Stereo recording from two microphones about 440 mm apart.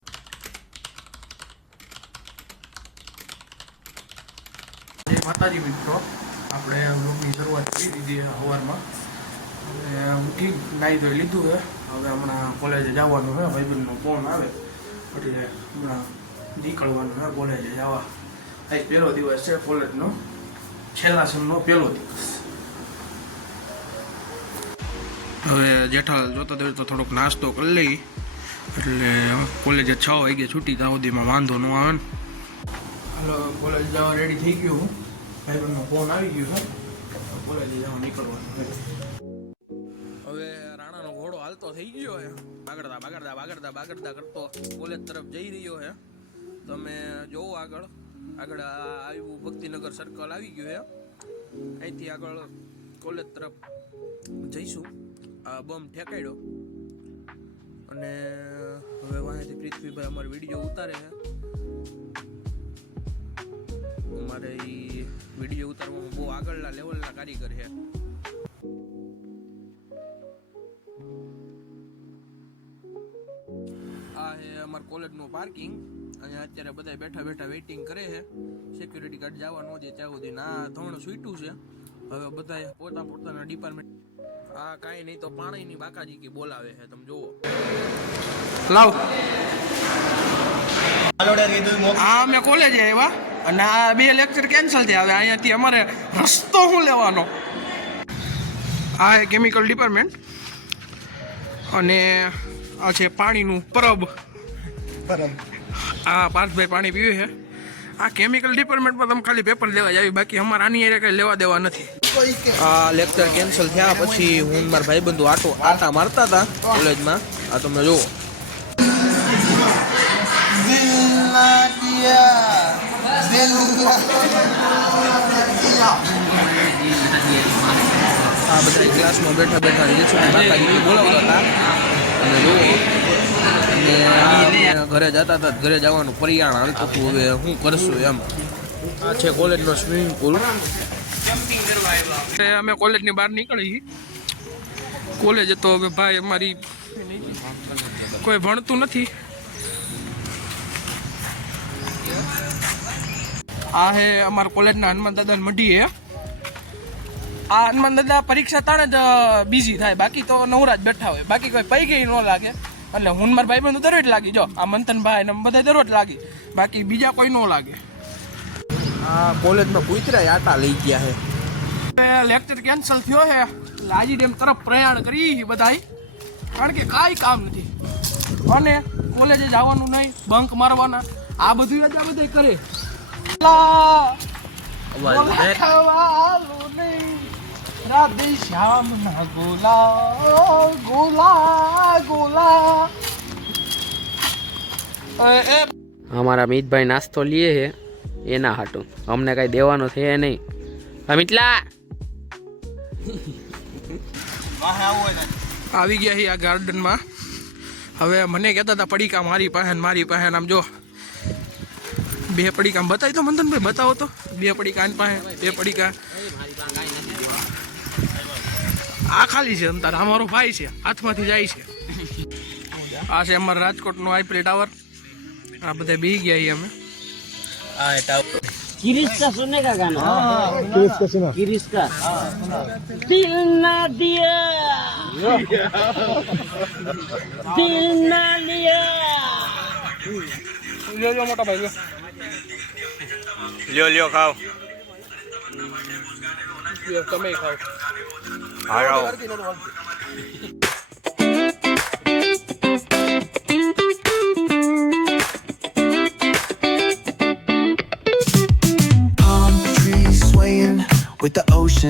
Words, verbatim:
માતાજી મિત્રો, આપણે વ્લોગની શરૂઆત કરી દીધી સવારમાં અને ઉઠી નાહી ધોઈ લીધું છે. હવે હમણાં કોલેજે જવાનું છે. ભાઈબંધનો ફોન આવે એટલે હમણાં નીકળવાનું છે કોલેજે જવા. આજ પહેલો દિવસ છે કોલેજનો, છેલ્લા સેમનો પહેલો દિવસ. હવે જેઠાલાલ જોતા જોઈએ તો થોડોક નાસ્તો કરી લઈ એટલે કોલેજે છ વાગે છૂટી ત્યાં સુધીમાં વાંધો ન આવે ને. હાલો કોલેજ જવા રેડી થઈ ગયું હું. ભાઈબંધનો ફોન આવી ગયો છે, કોલેજે જવા નીકળવાનું. હવે રાણાનો ઘોડો હાલતો થઈ ગયો છે, બાગડતા બાગડતા બાગડતા બાગડતા કરતો કોલેજ તરફ જઈ રહ્યો છે. તમે જોવો આગળ આગળ આવ્યું ભક્તિનગર સર્કલ આવી ગયું છે. અહીંથી આગળ કોલેજ તરફ જઈશું. આ બમ ઠેકાડ્યો અને હવે વાંથી પૃથ્વીભાઈ અમારો વિડીયો ઉતારે છે. અમારે એ વિડીયો ઉતારવામાં બહુ આગળના લેવલના કારીગર છે. આ છે અમારા કોલેજનું પાર્કિંગ. અહીંયા અત્યારે બધા બેઠા બેઠા વેઇટિંગ કરે છે. સિક્યુરિટી ગાર્ડ જવા ન દે ત્યાં સુધી ના ધોરણ છૂટ્યું છે. હવે બધા પોતા પોતાના ડિપાર્ટમેન્ટ. આ કાંઈ નહીં તો પાણીની બાકાજી કી બોલાવે છે, તમે જુઓ. લાવ હા અમે કોલેજે આવ્યા અને આ બે લેક્ચર કેન્સલ થયા. હવે અહીંયાથી અમારે રસ્તો શું લેવાનો. આ છે કેમિકલ ડિપાર્ટમેન્ટ અને આ છે પાણીનું પરબ. પરબ આ પાર્થભાઈ પાણી પીવે છે. આ કેમિકલ ડિપાર્ટમેન્ટમાં તમે ખાલી પેપર લેવા જાવી, બાકી અમારે આની એરિયા કંઈ લેવા દેવા નથી. આ લેક્ચર કેન્સલ થયા પછી હું મારા ભાઈબંધુ આટો આટા મારતા હતા કોલેજમાં. આ તમે જુઓ. આ બધા ક્લાસમાં બેઠા બેઠા રીલ્સ બોલાવતા હતા અને જુઓ. અને ઘરે જતા હતા, ઘરે જવાનું પરિયાણ હાલતું હતું. હવે શું કરશું એમ. આ છે કોલેજનો સ્વિમિંગ પુલ. અમે કોલેજની બહાર નીકળી. કોલેજ તો હવે ભાઈ અમારી કોઈ ભણતું નથી. આ હે અમારા કોલેજના હનુમાન દાદાની મઢી હે. આ હનુમાન દાદા પરીક્ષા તાણે જ બિઝી થાય, બાકી તો નવરાજ બેઠા હોય. બાકી કોઈ પૈ ગઈ ન લાગે એટલે હું મારા ભાઈબંધુ દરરોજ લાગી. જો આ મંથનભાઈ ને બધા દરરોજ લાગી, બાકી બીજા કોઈ ન લાગે. આ કોલેજમાં કુતરા આટા લઈ ગયા છે. લેક્ચર કેન્સલ થયો છે. લાજી ડેમ તરફ પ્રયાણ કરી બધા, કારણ કે કાંઈ કામ નથી અને કોલેજે જવાનું નહીં, બંક મારવાના. આ બધું જ આ બધા કરે. રાધે શ્યામ ના ગોલા ગોલા ગોલા. અમારા મિતભાઈ નાસ્તો લીએ છે એના હાટું. અમને કઈ દેવાનું છે નહીં. મિતલા આવી ગયા છે આ ગાર્ડનમાં. હવે મને કહેતા હતા પડીકા મારી પાસે મારી પાસે. આમ જો બે પડીકા બતાવી તો મંથનભાઈ, બતાવો તો. બે પડીકા આની પાસે, બે પડીકા આ ખાલી છે. અંતર અમારો ભાઈ છે, હાથમાંથી જાય છે. આ છે અમારા રાજકોટનો આઈપીએલ ટાવર. આ બધા બી ગયા છીએ અમે. આ ટાવર किरिश का सुनने का गाना. किरिश का सुना. किरिश का दिल ना दिया दिल ना लिया. લ્યો લ્યો મોટા ભાઈ લ્યો લ્યો ખાઓ. તમે ખાઓ. હા with the ocean.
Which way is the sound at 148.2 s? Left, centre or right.
Right.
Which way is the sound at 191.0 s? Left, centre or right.
Right.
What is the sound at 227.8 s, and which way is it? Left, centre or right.
Speech, right.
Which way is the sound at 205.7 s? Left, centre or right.
Right.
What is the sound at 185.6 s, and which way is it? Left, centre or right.
Child singing, right.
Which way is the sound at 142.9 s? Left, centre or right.
Right.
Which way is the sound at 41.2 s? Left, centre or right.
Right.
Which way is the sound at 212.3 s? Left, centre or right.
Right.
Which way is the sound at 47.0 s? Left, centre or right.
Right.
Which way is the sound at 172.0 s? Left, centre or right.
Right.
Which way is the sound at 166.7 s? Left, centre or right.
Right.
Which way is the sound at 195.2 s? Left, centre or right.
Right.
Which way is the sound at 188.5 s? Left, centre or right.
Right.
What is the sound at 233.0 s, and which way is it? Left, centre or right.
Speech, centre.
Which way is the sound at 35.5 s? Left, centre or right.
Right.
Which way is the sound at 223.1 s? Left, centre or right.
Right.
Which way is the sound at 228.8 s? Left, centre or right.
Centre.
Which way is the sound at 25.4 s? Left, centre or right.
Right.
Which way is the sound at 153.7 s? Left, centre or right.
Right.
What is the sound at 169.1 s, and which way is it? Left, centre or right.
Speech, right.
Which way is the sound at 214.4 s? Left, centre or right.
Right.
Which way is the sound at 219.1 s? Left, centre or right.
Right.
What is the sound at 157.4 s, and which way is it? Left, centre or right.
A man's voice, right.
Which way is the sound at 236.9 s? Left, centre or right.
Centre.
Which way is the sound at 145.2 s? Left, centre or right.
Right.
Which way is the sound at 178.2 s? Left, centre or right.
Right.